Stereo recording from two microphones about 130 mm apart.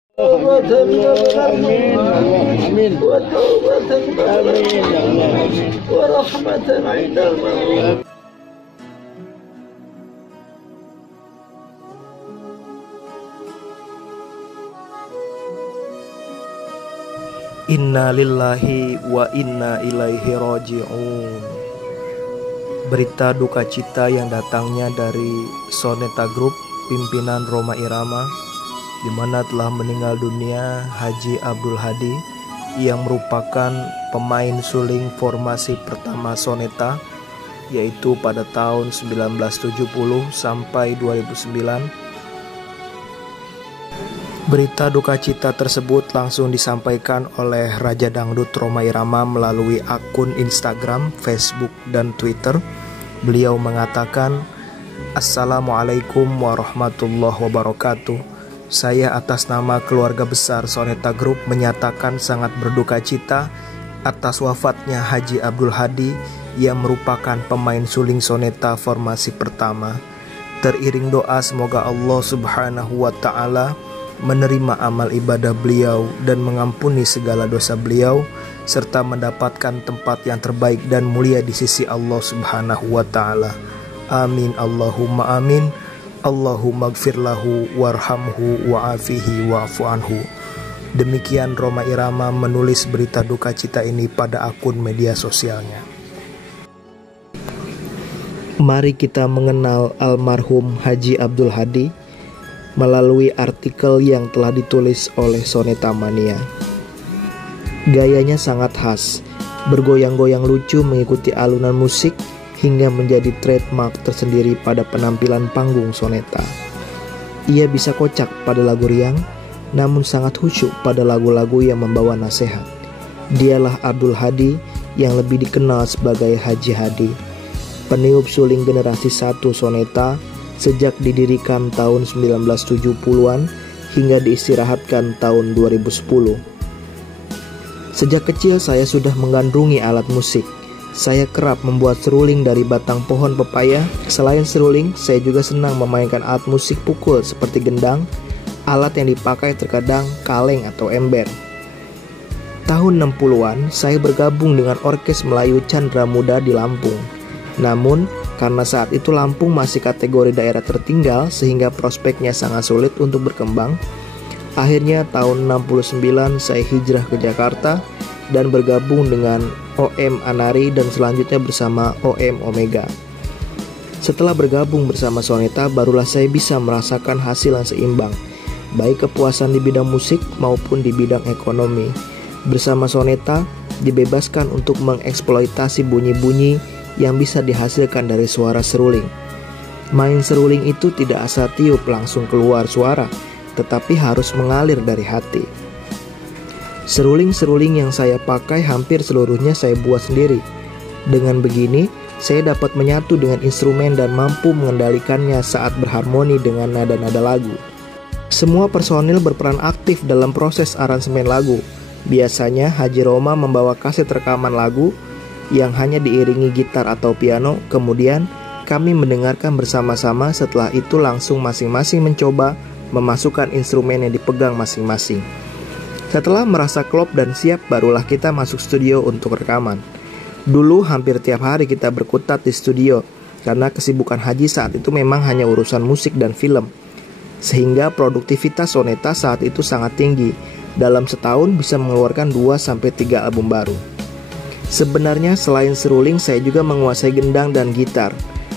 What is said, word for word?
Amin amin وتوبة ورحمة عند الموت. Inna lillahi wa inna ilaihi raji'un. Berita duka cita yang datangnya dari Soneta Group pimpinan Rhoma Irama, di mana telah meninggal dunia Haji Abdul Hadi yang merupakan pemain suling formasi pertama Soneta, yaitu pada tahun seribu sembilan ratus tujuh puluh sampai dua ribu sembilan. Berita duka cita tersebut langsung disampaikan oleh Raja Dangdut Rhoma Irama melalui akun Instagram, Facebook, dan Twitter. Beliau mengatakan, Assalamualaikum warahmatullahi wabarakatuh. Saya atas nama keluarga besar Soneta Group menyatakan sangat berduka cita atas wafatnya Haji Abdul Hadi yang merupakan pemain suling Soneta formasi pertama. Teriring doa semoga Allah Subhanahu wa Ta'ala menerima amal ibadah beliau dan mengampuni segala dosa beliau, serta mendapatkan tempat yang terbaik dan mulia di sisi Allah Subhanahu wa Ta'ala. Amin Allahumma amin. Allahumma gfir lahu warhamhu wa'afihi wa'afu anhu. Demikian Rhoma Irama menulis berita duka cita ini pada akun media sosialnya. Mari kita mengenal almarhum Haji Abdul Hadi melalui artikel yang telah ditulis oleh Soneta Mania. Gayanya sangat khas, bergoyang-goyang lucu mengikuti alunan musik hingga menjadi trademark tersendiri pada penampilan panggung Soneta. Ia bisa kocak pada lagu riang, namun sangat khusyuk pada lagu-lagu yang membawa nasihat. Dialah Abdul Hadi yang lebih dikenal sebagai Haji Hadi, peniup suling generasi satu Soneta sejak didirikan tahun seribu sembilan ratus tujuh puluhan hingga diistirahatkan tahun dua ribu sepuluh. Sejak kecil saya sudah menggandrungi alat musik. Saya kerap membuat seruling dari batang pohon pepaya. Selain seruling, saya juga senang memainkan alat musik pukul seperti gendang. Alat yang dipakai terkadang kaleng atau ember. Tahun enam puluhan, saya bergabung dengan Orkes Melayu Chandra Muda di Lampung. Namun, karena saat itu Lampung masih kategori daerah tertinggal sehingga prospeknya sangat sulit untuk berkembang, akhirnya tahun enam puluh sembilan saya hijrah ke Jakarta dan bergabung dengan O M Anari dan selanjutnya bersama O M Omega. Setelah bergabung bersama Soneta, barulah saya bisa merasakan hasil yang seimbang, baik kepuasan di bidang musik maupun di bidang ekonomi. Bersama Soneta, dibebaskan untuk mengeksploitasi bunyi-bunyi yang bisa dihasilkan dari suara seruling. Main seruling itu tidak asal tiup langsung keluar suara, tetapi harus mengalir dari hati. Seruling-seruling yang saya pakai hampir seluruhnya saya buat sendiri. Dengan begini, saya dapat menyatu dengan instrumen dan mampu mengendalikannya saat berharmoni dengan nada-nada lagu. Semua personil berperan aktif dalam proses aransemen lagu. Biasanya Haji Rhoma membawa kaset rekaman lagu yang hanya diiringi gitar atau piano, kemudian kami mendengarkan bersama-sama. Setelah itu langsung masing-masing mencoba memasukkan instrumen yang dipegang masing-masing. Setelah merasa klop dan siap, barulah kita masuk studio untuk rekaman. Dulu hampir tiap hari kita berkutat di studio, karena kesibukan Haji saat itu memang hanya urusan musik dan film. Sehingga produktivitas Soneta saat itu sangat tinggi. Dalam setahun bisa mengeluarkan dua sampai tiga album baru. Sebenarnya selain seruling, saya juga menguasai gendang dan gitar.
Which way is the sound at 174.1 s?
40° left (ahead or behind).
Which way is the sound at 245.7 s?
5° left (ahead or behind).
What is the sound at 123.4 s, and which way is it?
Speech, 35° left (ahead or behind).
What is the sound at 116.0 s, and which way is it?
Speech, 25° left (ahead or behind).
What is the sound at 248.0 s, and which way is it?
Speech, 40° left (ahead or behind).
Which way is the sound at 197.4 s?
30° left (ahead or behind).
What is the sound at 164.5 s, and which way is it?
Speech, 40° left (ahead or behind).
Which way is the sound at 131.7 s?
Centre (ahead or behind).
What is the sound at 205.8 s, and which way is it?
Speech, 40° left (ahead or behind).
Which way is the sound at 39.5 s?
Centre (ahead or behind).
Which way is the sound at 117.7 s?
Centre (ahead or behind).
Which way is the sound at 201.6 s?
40° left (ahead or behind).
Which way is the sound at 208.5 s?
35° left (ahead or behind).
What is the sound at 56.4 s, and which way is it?
Speech, 35° left (ahead or behind).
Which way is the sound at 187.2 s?
35° left (ahead or behind).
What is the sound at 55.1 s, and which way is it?
Speech, 30° left (ahead or behind).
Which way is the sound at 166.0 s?
40° left (ahead or behind).